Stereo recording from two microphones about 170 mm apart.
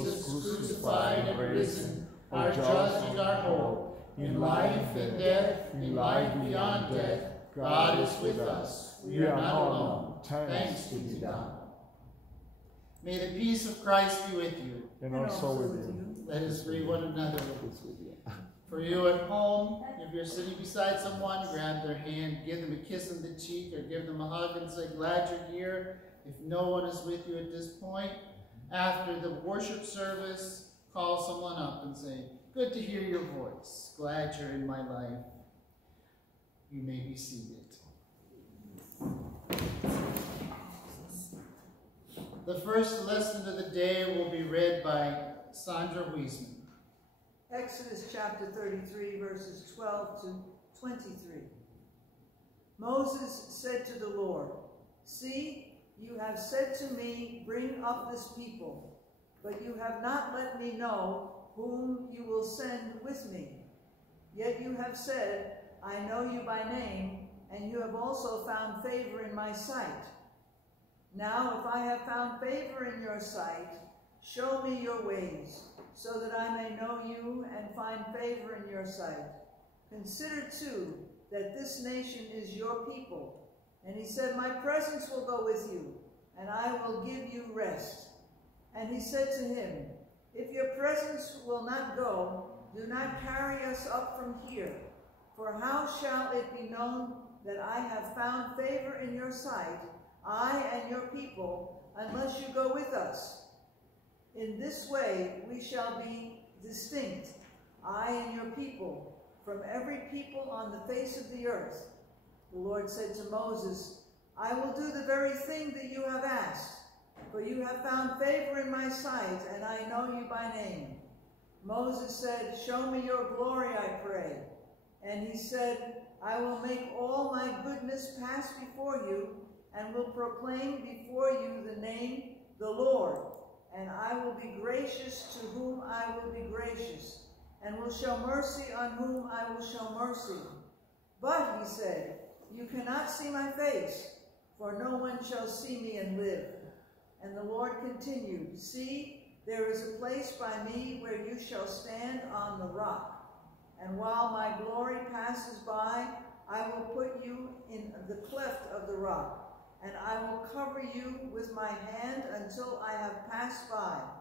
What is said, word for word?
crucified and risen, our trust and our hope, in life and death, in life beyond death, God is with us. We are not alone. Thanks be to God. May the peace of Christ be with you. And also with you. Let us greet one another. For you at home, if you're sitting beside someone, grab their hand, give them a kiss on the cheek, or give them a hug and say, glad you're here. If no one is with you at this point, after the worship service, call someone up and say, good to hear your voice. Glad you're in my life. You may be seated. The first lesson of the day will be read by Sandra Wiesman. Exodus chapter thirty-three, verses twelve to twenty-three. Moses said to the Lord, see, you have said to me, bring up this people, but you have not let me know whom you will send with me. Yet you have said, I know you by name, and you have also found favor in my sight. Now, if I have found favor in your sight, show me your ways, so that I may know you and find favor in your sight. Consider, too, that this nation is your people. And he said, my presence will go with you, and I will give you rest. And he said to him, if your presence will not go, do not carry us up from here. For how shall it be known that I have found favor in your sight, I and your people, unless you go with us? In this way we shall be distinct, I and your people, from every people on the face of the earth. The Lord said to Moses, I will do the very thing that you have asked, for you have found favor in my sight, and I know you by name. Moses said, show me your glory, I pray. And he said, I will make all my goodness pass before you, and will proclaim before you the name, the Lord. And I will be gracious to whom I will be gracious, and will show mercy on whom I will show mercy. But, he said, you cannot see my face, for no one shall see me and live. And the Lord continued, see, there is a place by me where you shall stand on the rock. And while my glory passes by, I will put you in the cleft of the rock, and I will cover you with my hand until I have passed by.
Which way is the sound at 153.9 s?
15° right (ahead or behind).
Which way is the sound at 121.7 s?
15° right (ahead or behind).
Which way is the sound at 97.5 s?
15° right (ahead or behind).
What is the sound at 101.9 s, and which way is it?
A man's voice, 15° right (ahead or behind).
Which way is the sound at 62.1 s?
15° right (ahead or behind).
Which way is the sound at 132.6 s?
15° right (ahead or behind).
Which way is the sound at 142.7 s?
15° right (ahead or behind).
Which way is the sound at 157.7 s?
15° right (ahead or behind).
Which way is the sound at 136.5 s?
15° right (ahead or behind).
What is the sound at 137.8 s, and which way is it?
A man's voice, 20° right (ahead or behind).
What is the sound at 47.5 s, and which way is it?
A man's voice, 15° right (ahead or behind).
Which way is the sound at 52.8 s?
15° right (ahead or behind).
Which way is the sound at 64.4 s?
20° right (ahead or behind).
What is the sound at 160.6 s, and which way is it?
A man's voice, 20° right (ahead or behind).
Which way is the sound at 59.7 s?
15° right (ahead or behind).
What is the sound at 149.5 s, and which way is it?
A man's voice, 20° right (ahead or behind).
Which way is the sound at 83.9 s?
15° right (ahead or behind).